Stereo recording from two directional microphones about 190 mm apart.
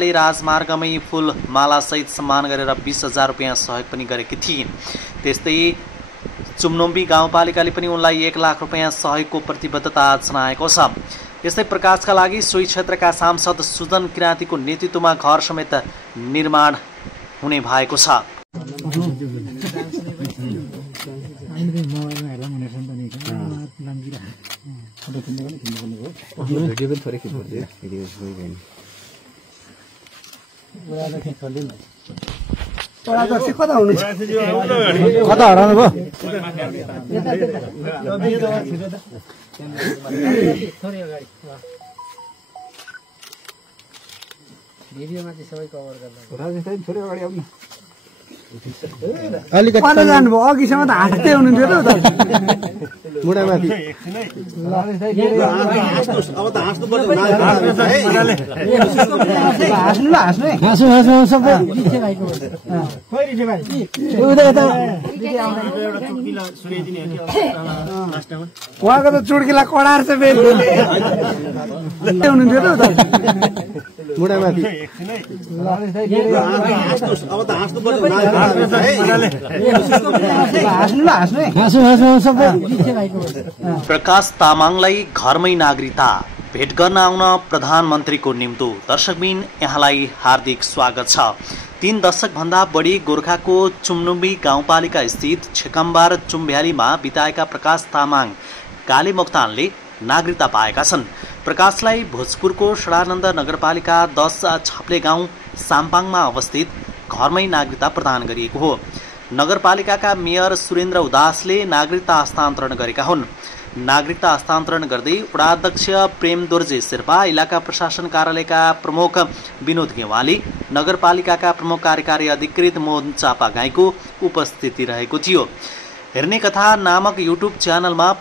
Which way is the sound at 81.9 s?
25° right (ahead or behind).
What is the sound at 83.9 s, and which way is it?
Speech, 10° left (ahead or behind).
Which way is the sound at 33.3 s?
5° left (ahead or behind).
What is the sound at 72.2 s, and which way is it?
Speech, 5° right (ahead or behind).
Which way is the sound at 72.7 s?
25° right (ahead or behind).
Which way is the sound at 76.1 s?
15° left (ahead or behind).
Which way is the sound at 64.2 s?
25° right (ahead or behind).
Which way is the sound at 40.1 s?
15° right (ahead or behind).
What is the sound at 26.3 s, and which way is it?
A man's voice, 15° left (ahead or behind).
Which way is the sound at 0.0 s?
10° left (ahead or behind).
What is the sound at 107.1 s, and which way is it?
Speech, 10° left (ahead or behind).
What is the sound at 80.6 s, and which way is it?
A man's voice, centre (ahead or behind).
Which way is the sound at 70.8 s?
15° left (ahead or behind).